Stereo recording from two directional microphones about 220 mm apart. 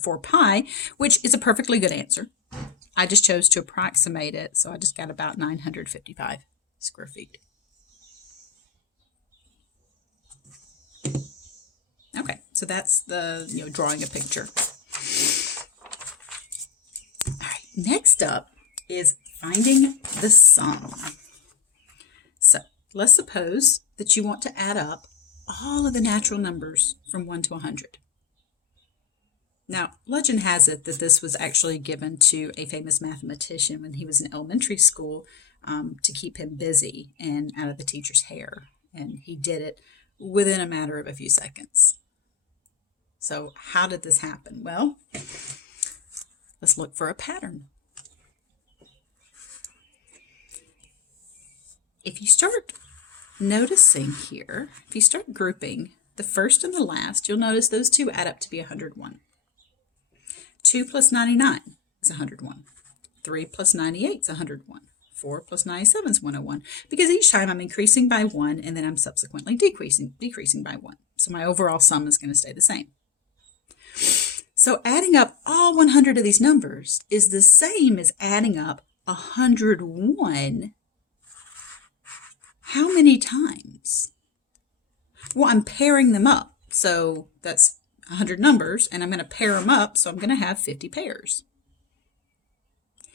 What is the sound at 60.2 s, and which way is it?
Speech, 50° left (ahead or behind).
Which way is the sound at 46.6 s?
50° left (ahead or behind).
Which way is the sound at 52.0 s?
50° left (ahead or behind).